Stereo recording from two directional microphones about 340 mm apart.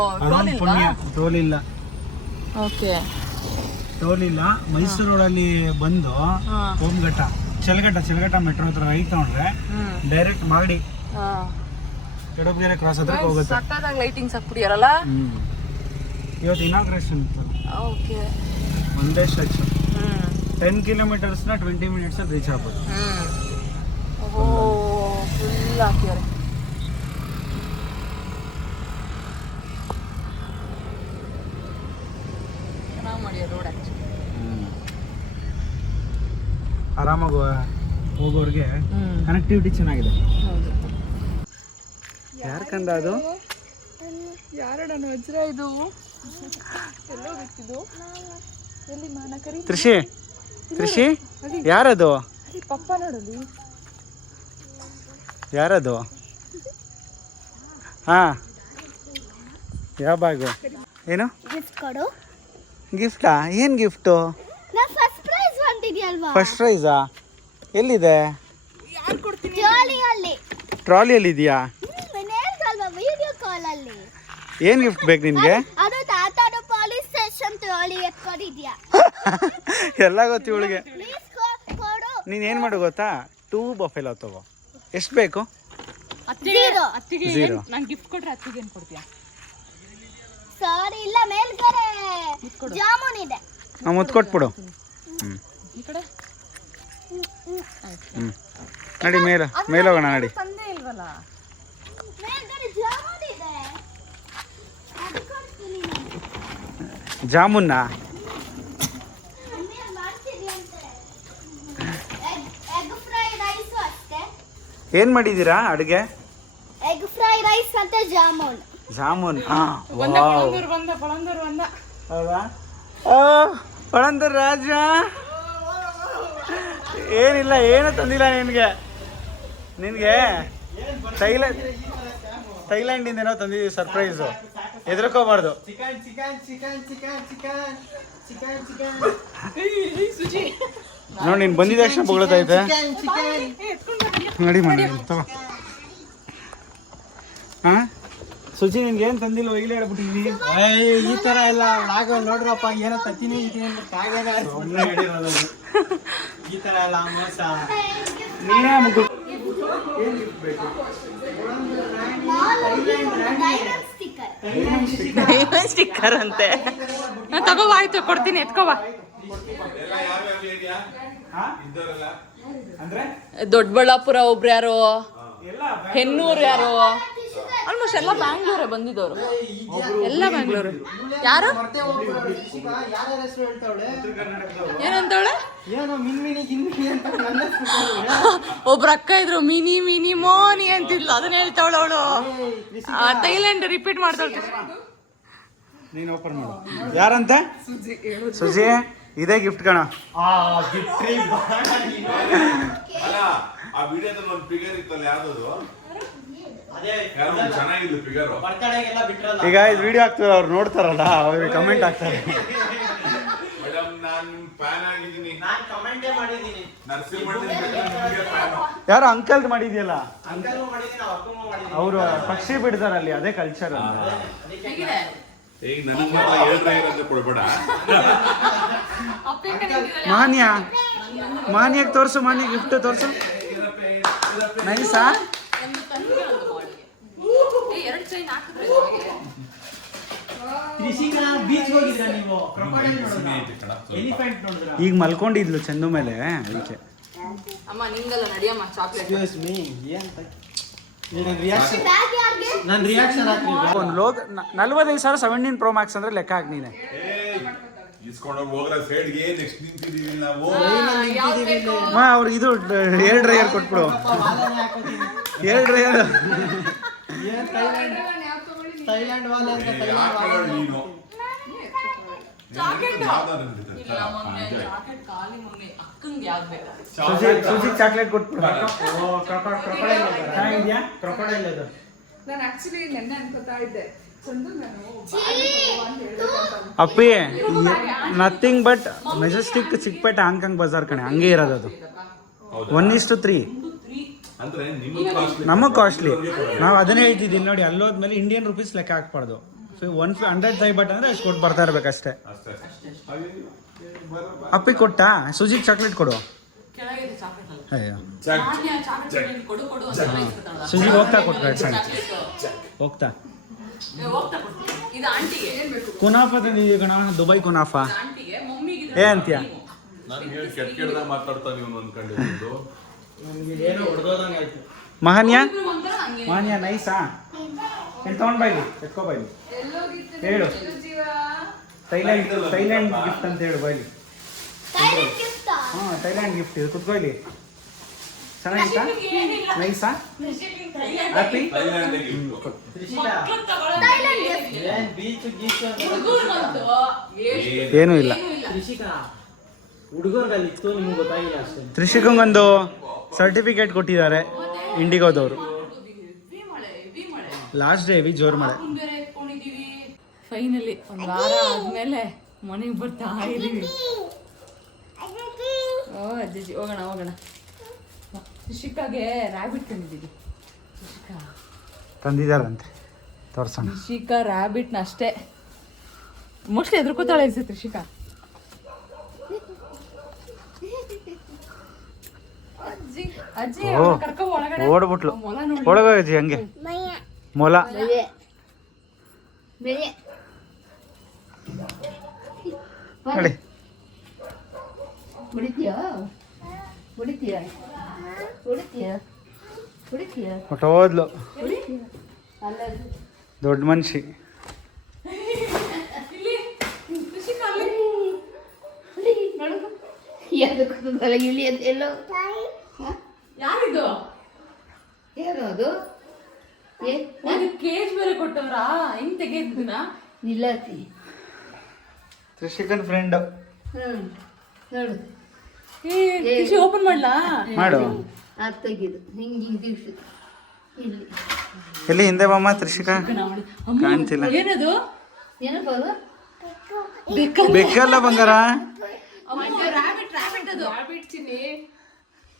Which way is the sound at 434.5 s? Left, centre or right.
Right.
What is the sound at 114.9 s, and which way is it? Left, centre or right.
Speech, centre.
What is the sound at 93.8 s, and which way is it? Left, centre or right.
Speech, centre.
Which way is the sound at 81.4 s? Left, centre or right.
Right.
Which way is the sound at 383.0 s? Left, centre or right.
Centre.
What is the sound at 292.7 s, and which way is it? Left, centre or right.
A man's voice, centre.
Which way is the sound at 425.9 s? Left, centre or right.
Centre.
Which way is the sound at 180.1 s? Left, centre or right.
Centre.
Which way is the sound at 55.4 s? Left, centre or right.
Centre.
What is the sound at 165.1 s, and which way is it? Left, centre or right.
A woman's voice, centre.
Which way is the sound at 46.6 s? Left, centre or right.
Centre.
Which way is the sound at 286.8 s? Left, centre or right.
Centre.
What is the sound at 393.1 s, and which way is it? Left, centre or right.
Speech, centre.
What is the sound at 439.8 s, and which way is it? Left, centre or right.
A woman's voice, right.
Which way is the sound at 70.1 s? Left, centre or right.
Right.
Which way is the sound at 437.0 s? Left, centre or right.
Right.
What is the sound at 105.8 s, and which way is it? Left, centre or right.
Typing, centre.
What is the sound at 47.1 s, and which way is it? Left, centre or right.
Speech, centre.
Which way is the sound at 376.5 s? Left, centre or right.
Centre.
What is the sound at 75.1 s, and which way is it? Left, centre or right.
Speech, centre.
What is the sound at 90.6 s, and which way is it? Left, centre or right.
Child singing, centre.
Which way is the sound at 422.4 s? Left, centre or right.
Centre.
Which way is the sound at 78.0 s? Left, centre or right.
Centre.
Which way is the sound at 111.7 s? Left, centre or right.
Centre.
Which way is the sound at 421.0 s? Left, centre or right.
Centre.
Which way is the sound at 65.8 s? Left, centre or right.
Right.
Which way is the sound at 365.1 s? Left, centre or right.
Centre.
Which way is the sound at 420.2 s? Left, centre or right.
Centre.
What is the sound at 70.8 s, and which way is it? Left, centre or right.
Speech, centre.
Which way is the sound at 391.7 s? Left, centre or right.
Centre.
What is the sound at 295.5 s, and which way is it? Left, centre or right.
A man's voice, centre.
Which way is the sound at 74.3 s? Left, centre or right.
Centre.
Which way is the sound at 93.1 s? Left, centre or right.
Centre.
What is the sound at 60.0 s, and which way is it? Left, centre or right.
Speech, centre.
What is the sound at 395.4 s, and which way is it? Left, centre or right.
A woman's voice, centre.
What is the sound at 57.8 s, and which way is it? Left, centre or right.
Cricket, centre.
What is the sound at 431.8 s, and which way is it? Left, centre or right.
A man's voice, centre.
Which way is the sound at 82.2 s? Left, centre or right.
Centre.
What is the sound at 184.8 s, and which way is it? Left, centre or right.
A man's voice, centre.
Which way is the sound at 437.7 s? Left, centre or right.
Centre.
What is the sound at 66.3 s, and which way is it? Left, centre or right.
Speech, centre.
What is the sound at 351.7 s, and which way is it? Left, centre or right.
A child's voice, centre.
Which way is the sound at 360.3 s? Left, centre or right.
Centre.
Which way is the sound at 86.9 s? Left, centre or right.
Right.